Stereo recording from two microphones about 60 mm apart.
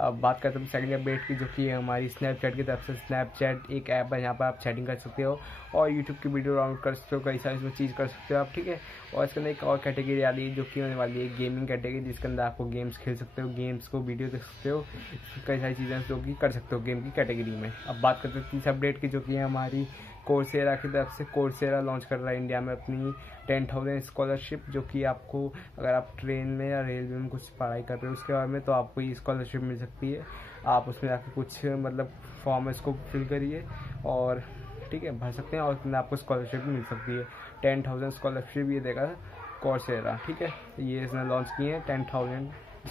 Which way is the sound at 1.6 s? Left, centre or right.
Left.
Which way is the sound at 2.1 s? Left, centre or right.
Left.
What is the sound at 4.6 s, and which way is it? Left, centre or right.
Speech, left.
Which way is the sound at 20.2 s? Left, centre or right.
Left.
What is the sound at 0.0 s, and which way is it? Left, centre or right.
Speech, left.